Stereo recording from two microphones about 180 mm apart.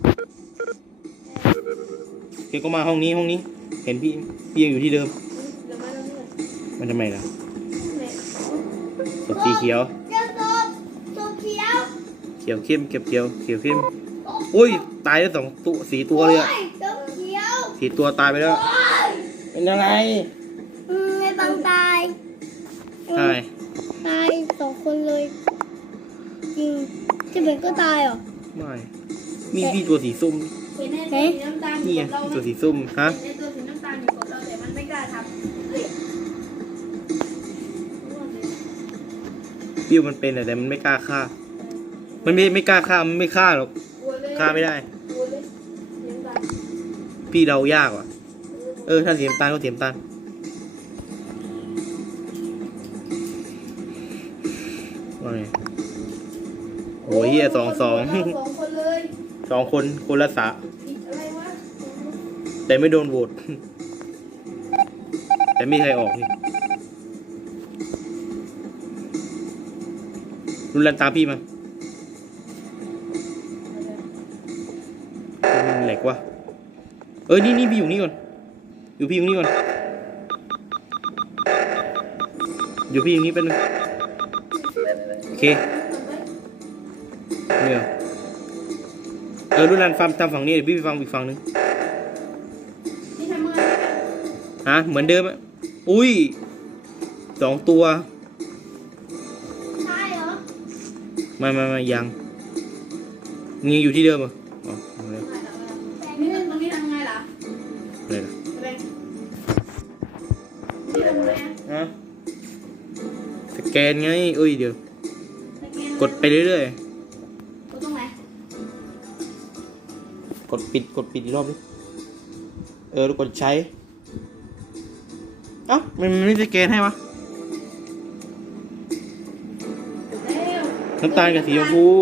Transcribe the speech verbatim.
พี่ก็มาห้องนี้ห้องนี้เห็นพี่พี่ยังอยู่ที่เดิมมันทำไมล่ะศพสีเขียวเขียวเข้มเก็บเขียวเขียวเข้มอุ้ยตายแล้วสองตัวสีตัวเลยอะสีตัวตายไปแล้วเป็นยังไงไม่บังตายตายตายสองคนเลยจริงเจะเป็นก็ตายเหรอไม่มีพี่ตัวสีส้มเฮ้ยนี่ไงตัวสีส้มฮะตัวสีน้ำตาลอยู่กับเราแต่มันไม่กล้าทำพี่มันเป็นแต่มันไม่กล้าฆ่ามันไม่ไม่กล้าฆ่ามันไม่ฆ่าหรอกฆ่าไม่ได้พี่เดายากว่ะเออถ้าสีน้ำตาลก็สีน้ำตาลว่าไงโอ้ยเฮียสองสองสองคนคนละสะแต่ไม่โดนโหวตแต่ไม่มีใครออกนี่รุนแรงตามพี่มามันเหล็กวะเอ้ยนี่นี่พี่อยู่นี่ก่อนอยู่พี่อยู่นี่ก่อนอยู่พี่อยู่นี่เป็นโอเคเนี่ยเออรุนแรงฟังตามฝั่งนี้เดี๋ยวพี่ไปฟังอีกฝั่งนึงฮะเหมือนเดิมอ่ะอุ้ยสองตัวใช่เหรอไม่ไม่ไม่ยังมึงยังอยู่ที่เดิมอ่ะอ๋อนี่ตรงนี้ทำไงล่ะอะไรล่ะฮะสแกนไงเอ้ยเดี๋ยวกดไปเรื่อยๆกดตรงไหนกดปิดกดปิดอีกรอบดิเออแล้วกดใช้เอ้ามันไม่สแกนให้วะน้ำตาลกับสีชมพู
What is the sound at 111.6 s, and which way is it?
Speech, 15° right (ahead or behind).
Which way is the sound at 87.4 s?
50° right (ahead or behind).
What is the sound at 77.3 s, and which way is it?
Speech, centre (ahead or behind).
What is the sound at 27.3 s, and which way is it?
A woman's voice, 35° left (ahead or behind).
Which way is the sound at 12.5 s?
Centre (ahead or behind).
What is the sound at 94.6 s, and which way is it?
Speech, 5° left (ahead or behind).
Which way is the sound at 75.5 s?
45° right (ahead or behind).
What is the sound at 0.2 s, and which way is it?
Telephone dialing, 80° right.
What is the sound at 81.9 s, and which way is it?
Music, 70° right (ahead or behind).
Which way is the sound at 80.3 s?
70° right (ahead or behind).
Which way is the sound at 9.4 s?
5° left (ahead or behind).